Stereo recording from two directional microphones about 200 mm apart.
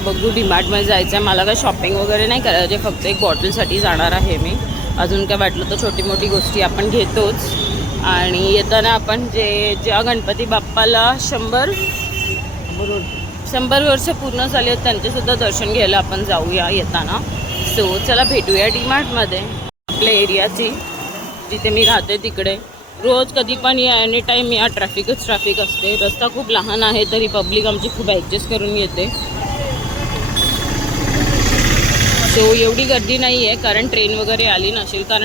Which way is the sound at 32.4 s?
35° left (ahead or behind).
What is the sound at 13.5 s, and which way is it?
Speech, 5° left (ahead or behind).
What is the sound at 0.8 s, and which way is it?
Speech, 5° left (ahead or behind).